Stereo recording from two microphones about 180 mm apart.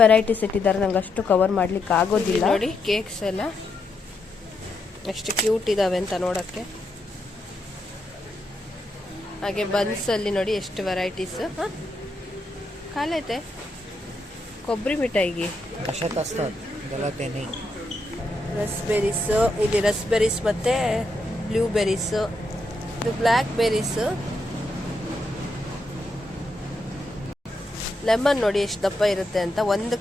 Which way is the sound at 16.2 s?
35° right (ahead or behind).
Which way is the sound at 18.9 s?
5° right (ahead or behind).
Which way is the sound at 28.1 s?
Centre (ahead or behind).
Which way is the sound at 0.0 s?
5° left (ahead or behind).